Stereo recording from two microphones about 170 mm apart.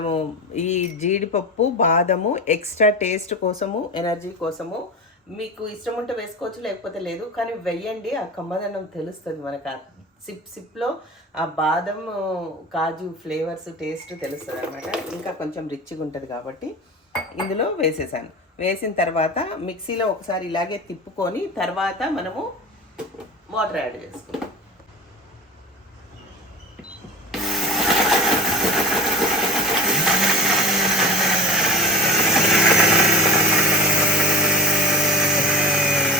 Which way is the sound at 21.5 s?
Centre (ahead or behind).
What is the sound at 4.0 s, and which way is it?
Speech, 20° left (ahead or behind).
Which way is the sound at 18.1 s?
35° left (ahead or behind).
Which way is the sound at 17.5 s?
35° left (ahead or behind).